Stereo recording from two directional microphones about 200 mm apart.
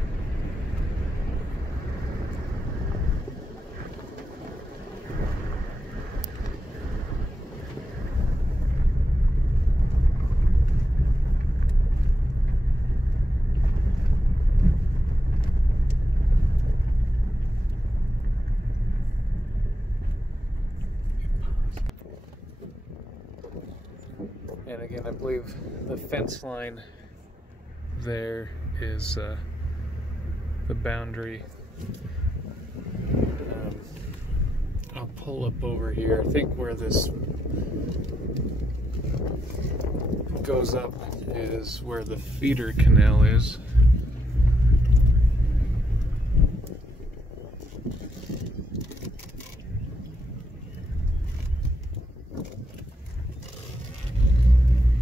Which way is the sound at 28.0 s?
20° left (ahead or behind).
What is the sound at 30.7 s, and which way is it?
Speech, 5° left (ahead or behind).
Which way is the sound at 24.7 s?
5° left (ahead or behind).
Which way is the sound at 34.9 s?
5° right (ahead or behind).